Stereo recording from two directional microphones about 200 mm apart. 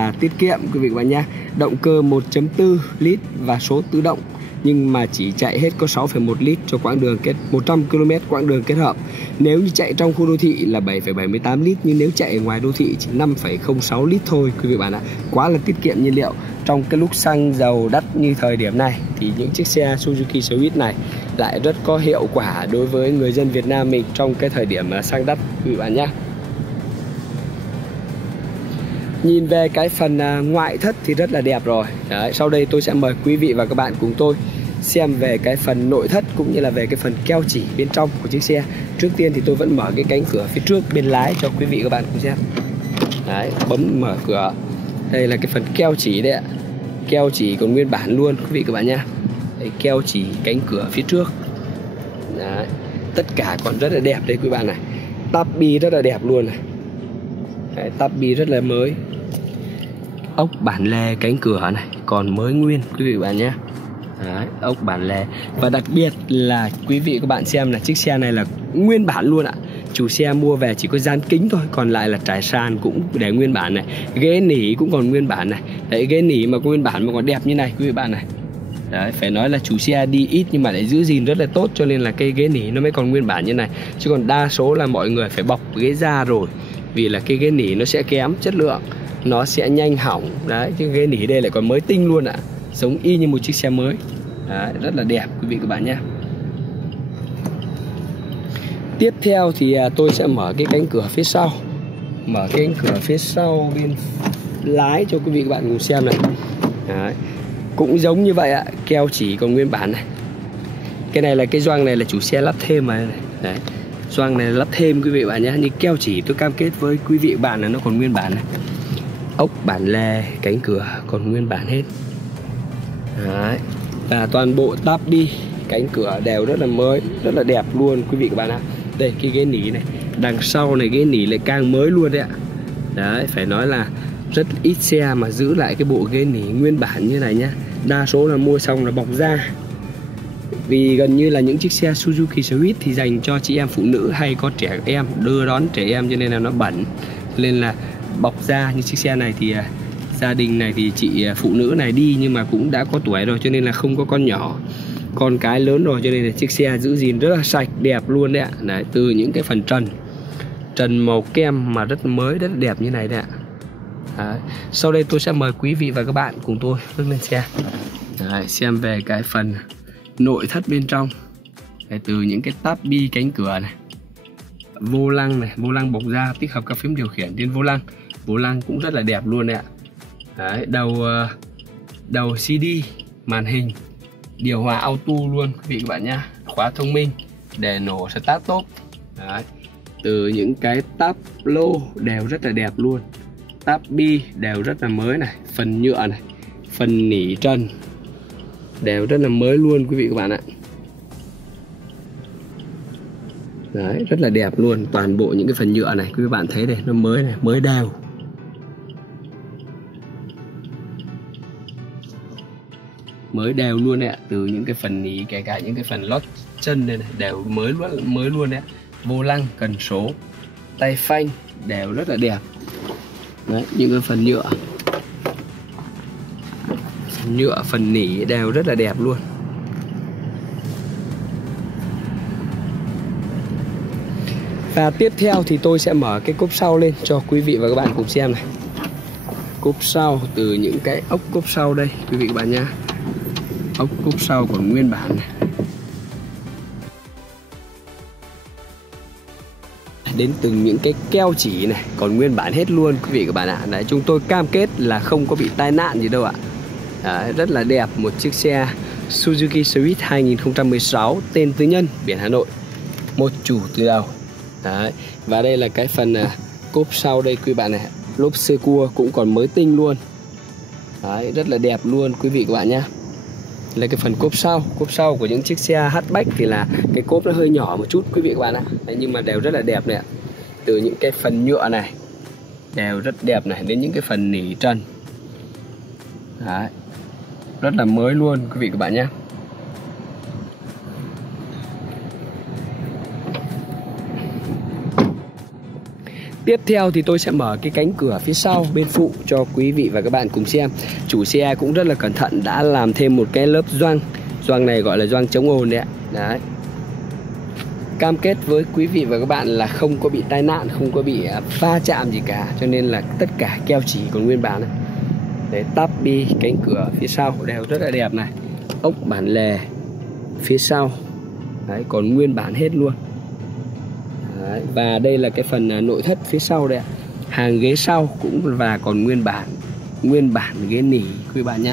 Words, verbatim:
À, tiết kiệm quý vị các bạn nhé. Động cơ một chấm bốn lít và số tự động, nhưng mà chỉ chạy hết có sáu phẩy một lít cho quãng đường kết một trăm ki lô mét quãng đường kết hợp. Nếu như chạy trong khu đô thị là bảy phẩy bảy mươi tám lít, nhưng nếu chạy ở ngoài đô thị chỉ năm phẩy không sáu lít thôi quý vị bạn ạ. Quá là tiết kiệm nhiên liệu. Trong cái lúc xăng dầu đắt như thời điểm này thì những chiếc xe Suzuki Swift này lại rất có hiệu quả đối với người dân Việt Nam mình trong cái thời điểm xăng đắt quý vị bạn nhé. Nhìn về cái phần ngoại thất thì rất là đẹp rồi. Đấy, sau đây tôi sẽ mời quý vị và các bạn cùng tôi xem về cái phần nội thất cũng như là về cái phần keo chỉ bên trong của chiếc xe. Trước tiên thì tôi vẫn mở cái cánh cửa phía trước bên lái cho quý vị và các bạn cùng xem. Đấy, bấm mở cửa. Đây là cái phần keo chỉ đấy ạ. Keo chỉ còn nguyên bản luôn quý vị và các bạn nha. Đấy, keo chỉ cánh cửa phía trước. Đấy, tất cả còn rất là đẹp đấy quý bạn này. Tắp bi rất là đẹp luôn này. Đấy, tắp bi rất là mới. Ốc bản lề cánh cửa này còn mới nguyên quý vị và các bạn nhé. Đấy, ốc bản lề. Và đặc biệt là quý vị các bạn xem là chiếc xe này là nguyên bản luôn ạ. Chủ xe mua về chỉ có dán kính thôi, còn lại là trải sàn cũng để nguyên bản này. Ghế nỉ cũng còn nguyên bản này. Đấy, ghế nỉ mà nguyên bản mà còn đẹp như này quý vị bạn này. Đấy, phải nói là chủ xe đi ít nhưng mà lại giữ gìn rất là tốt, cho nên là cái ghế nỉ nó mới còn nguyên bản như này. Chứ còn đa số là mọi người phải bọc ghế da rồi, vì là cái ghế nỉ nó sẽ kém chất lượng, nó sẽ nhanh hỏng. Đấy, chứ ghế nỉ đây lại còn mới tinh luôn ạ. Giống y như một chiếc xe mới. Đấy, rất là đẹp quý vị các bạn nhé. Tiếp theo thì tôi sẽ mở cái cánh cửa phía sau. Mở cái cánh cửa phía sau bên lái cho quý vị các bạn cùng xem này. Đấy, cũng giống như vậy ạ. Keo chỉ còn nguyên bản này. Cái này là cái gioăng này là chủ xe lắp thêm mà này. Đấy, gioăng này là lắp thêm quý vị bạn nhé. Nhưng keo chỉ tôi cam kết với quý vị các bạn là nó còn nguyên bản này. Ốc bản lề cánh cửa còn nguyên bản hết. Đấy, và toàn bộ táp bi cánh cửa đều rất là mới, rất là đẹp luôn quý vị các bạn ạ. Đây cái ghế nỉ này, đằng sau này ghế nỉ lại càng mới luôn đấy ạ. Đấy, phải nói là rất ít xe mà giữ lại cái bộ ghế nỉ nguyên bản như này nhá. Đa số là mua xong là bọc da. Vì gần như là những chiếc xe Suzuki Swift thì dành cho chị em phụ nữ hay có trẻ em, đưa đón trẻ em, cho nên là nó bẩn. Nên là bọc da. Như chiếc xe này thì gia đình này thì chị phụ nữ này đi nhưng mà cũng đã có tuổi rồi, cho nên là không có con nhỏ, con cái lớn rồi, cho nên là chiếc xe giữ gìn rất là sạch đẹp luôn đấy ạ. Đấy, từ những cái phần trần trần màu kem mà rất mới, rất đẹp như này đấy ạ. Đấy, sau đây tôi sẽ mời quý vị và các bạn cùng tôi bước lên xe. Đấy, xem về cái phần nội thất bên trong. Đấy, từ những cái táp bi cánh cửa này, vô lăng này, vô lăng bọc da tích hợp các phím điều khiển trên vô lăng. Vô lăng cũng rất là đẹp luôn đấy ạ. Đấy, đầu đầu xê đê, màn hình, điều hòa auto luôn quý vị các bạn nhá, khóa thông minh để nổ start top. Đấy, từ những cái tab lô đều rất là đẹp luôn, tab bi đều rất là mới này, phần nhựa này, phần nỉ trần đều rất là mới luôn quý vị các bạn ạ. Đấy, rất là đẹp luôn, toàn bộ những cái phần nhựa này quý vị bạn thấy đây, nó mới này, mới đều. Mới đều luôn đấy ạ, từ những cái phần nỉ kể cả những cái phần lót chân đây này đều mới luôn, mới luôn đấy ạ. Vô lăng, cần số, tay phanh đều rất là đẹp. Đấy, những cái phần nhựa, phần nhựa, phần nỉ đều rất là đẹp luôn. Và tiếp theo thì tôi sẽ mở cái cốp sau lên cho quý vị và các bạn cùng xem này. Cốp sau, từ những cái ốc cốp sau đây quý vị các bạn nhá. Ốc cốp sau còn nguyên bản này. Đến từng những cái keo chỉ này còn nguyên bản hết luôn quý vị các bạn ạ. Đấy, chúng tôi cam kết là không có bị tai nạn gì đâu ạ. Đấy, rất là đẹp, một chiếc xe Suzuki Swift hai không một sáu, tên tư nhân, biển Hà Nội, một chủ từ đầu. Đấy, và đây là cái phần uh, cốp sau đây quý bạn này, lốp sơ cua cũng còn mới tinh luôn. Đấy, rất là đẹp luôn quý vị các bạn nhé. Là cái phần cốp sau, cốp sau của những chiếc xe hatchback thì là cái cốp nó hơi nhỏ một chút quý vị các bạn ạ. Đấy, nhưng mà đều rất là đẹp này ạ. Từ những cái phần nhựa này đều rất đẹp này, đến những cái phần nỉ trần. Đấy, rất là mới luôn quý vị các bạn nhé. Tiếp theo thì tôi sẽ mở cái cánh cửa phía sau bên phụ cho quý vị và các bạn cùng xem. Chủ xe cũng rất là cẩn thận, đã làm thêm một cái lớp gioăng. Gioăng này gọi là gioăng chống ồn đấy ạ. Đấy, cam kết với quý vị và các bạn là không có bị tai nạn, không có bị va chạm gì cả, cho nên là tất cả keo chỉ còn nguyên bản này. Đấy, tab bi, cánh cửa phía sau đều rất là đẹp này. Ốc bản lề phía sau đấy, còn nguyên bản hết luôn. Đấy, và đây là cái phần nội thất phía sau đây ạ. Hàng ghế sau cũng và còn nguyên bản, nguyên bản ghế nỉ quý bạn nhé.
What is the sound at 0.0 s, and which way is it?
Speech, 10° left (ahead or behind).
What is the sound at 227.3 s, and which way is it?
Speech, 15° left (ahead or behind).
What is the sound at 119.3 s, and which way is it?
Speech, 10° left (ahead or behind).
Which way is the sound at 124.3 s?
25° left (ahead or behind).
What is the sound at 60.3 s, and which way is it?
Speech, 5° left (ahead or behind).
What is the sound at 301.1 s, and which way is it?
Speech, 5° right (ahead or behind).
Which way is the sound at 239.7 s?
20° left (ahead or behind).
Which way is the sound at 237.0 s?
20° left (ahead or behind).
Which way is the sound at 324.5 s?
30° right (ahead or behind).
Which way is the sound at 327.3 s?
Centre (ahead or behind).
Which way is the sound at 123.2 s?
10° left (ahead or behind).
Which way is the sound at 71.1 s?
10° left (ahead or behind).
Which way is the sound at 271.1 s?
25° right (ahead or behind).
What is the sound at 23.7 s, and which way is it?
Speech, 15° left (ahead or behind).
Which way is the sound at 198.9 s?
10° left (ahead or behind).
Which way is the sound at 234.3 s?
15° left (ahead or behind).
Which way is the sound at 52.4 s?
10° left (ahead or behind).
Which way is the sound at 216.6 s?
5° left (ahead or behind).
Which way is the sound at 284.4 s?
Centre (ahead or behind).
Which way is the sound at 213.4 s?
25° left (ahead or behind).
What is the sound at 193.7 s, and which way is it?
Speech, 5° right (ahead or behind).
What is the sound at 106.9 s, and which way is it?
Speech, 5° left (ahead or behind).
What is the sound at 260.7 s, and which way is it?
Speech, centre (ahead or behind).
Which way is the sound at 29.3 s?
10° left (ahead or behind).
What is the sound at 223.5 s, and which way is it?
Speech, 25° left (ahead or behind).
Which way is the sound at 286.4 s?
Centre (ahead or behind).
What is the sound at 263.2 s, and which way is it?
Speech, 15° right (ahead or behind).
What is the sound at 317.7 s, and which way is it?
Speech, 5° right (ahead or behind).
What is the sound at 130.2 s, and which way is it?
Speech, centre (ahead or behind).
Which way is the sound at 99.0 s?
20° left (ahead or behind).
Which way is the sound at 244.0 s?
15° left (ahead or behind).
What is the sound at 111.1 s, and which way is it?
Speech, 5° right (ahead or behind).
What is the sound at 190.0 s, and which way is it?
Speech, 20° left (ahead or behind).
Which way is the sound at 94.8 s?
10° left (ahead or behind).